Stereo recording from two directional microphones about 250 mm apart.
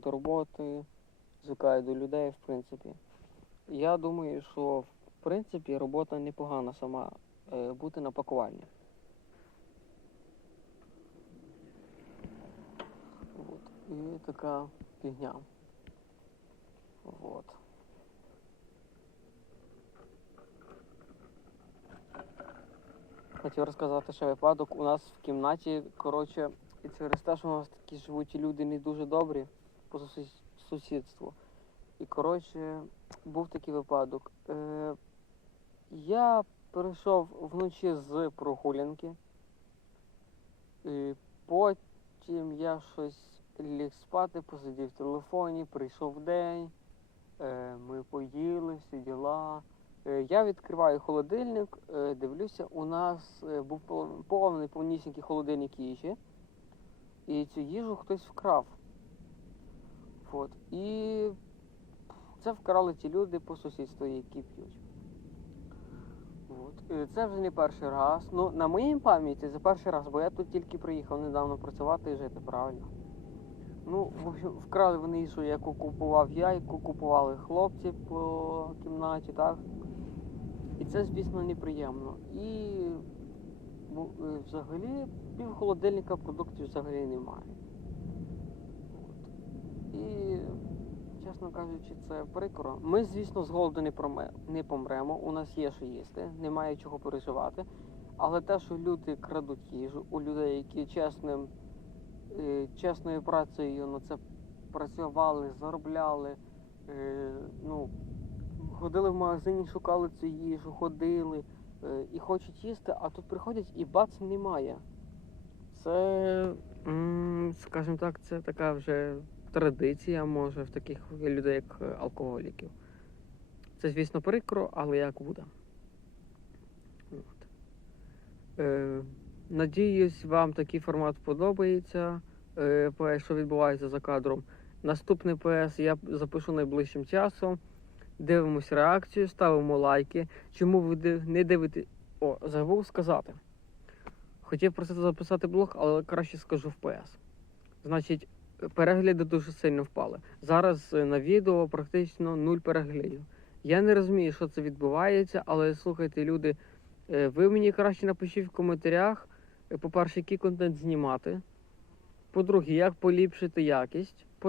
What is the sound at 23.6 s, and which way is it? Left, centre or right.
A man's voice, left.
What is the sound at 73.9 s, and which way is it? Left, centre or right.
Speech, left.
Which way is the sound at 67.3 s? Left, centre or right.
Left.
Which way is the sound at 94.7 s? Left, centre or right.
Left.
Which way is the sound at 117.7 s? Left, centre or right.
Centre.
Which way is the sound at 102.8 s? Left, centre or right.
Left.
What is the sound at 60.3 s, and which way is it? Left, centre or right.
Speech, left.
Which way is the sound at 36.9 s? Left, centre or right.
Left.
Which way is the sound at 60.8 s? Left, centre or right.
Centre.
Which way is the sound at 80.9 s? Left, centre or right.
Left.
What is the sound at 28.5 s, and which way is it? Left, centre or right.
A man's voice, left.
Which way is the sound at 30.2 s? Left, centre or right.
Left.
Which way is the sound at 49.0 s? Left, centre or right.
Centre.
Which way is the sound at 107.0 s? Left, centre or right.
Left.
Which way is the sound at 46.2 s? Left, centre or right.
Left.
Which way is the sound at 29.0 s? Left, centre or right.
Left.